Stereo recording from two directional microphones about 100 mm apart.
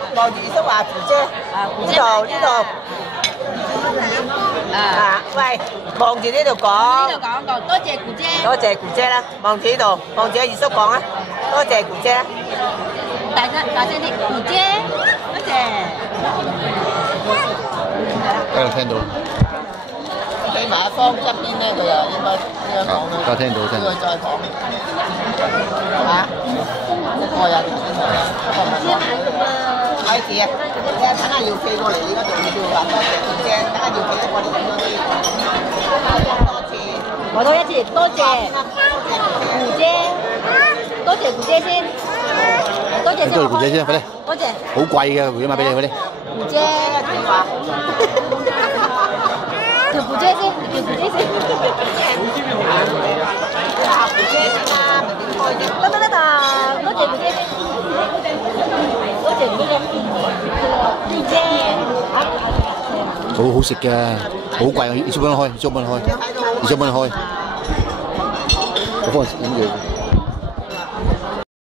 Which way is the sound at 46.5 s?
35° left (ahead or behind).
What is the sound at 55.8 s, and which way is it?
Chatter, 40° left (ahead or behind).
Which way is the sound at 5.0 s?
25° left (ahead or behind).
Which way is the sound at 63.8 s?
50° right (ahead or behind).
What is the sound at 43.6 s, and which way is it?
Speech, 45° right (ahead or behind).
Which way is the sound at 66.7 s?
40° right (ahead or behind).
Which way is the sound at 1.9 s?
5° right (ahead or behind).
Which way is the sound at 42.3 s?
45° left (ahead or behind).